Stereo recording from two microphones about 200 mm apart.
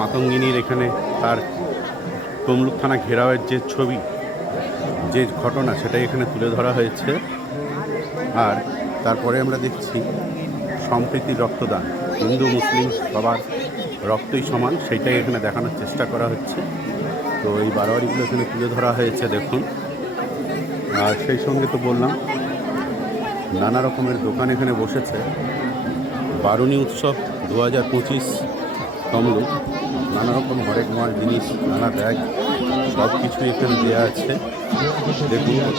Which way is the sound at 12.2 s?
55° left (ahead or behind).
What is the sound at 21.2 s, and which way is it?
Speech, 15° left (ahead or behind).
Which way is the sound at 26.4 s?
25° right (ahead or behind).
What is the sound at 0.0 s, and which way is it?
Speech, 5° right (ahead or behind).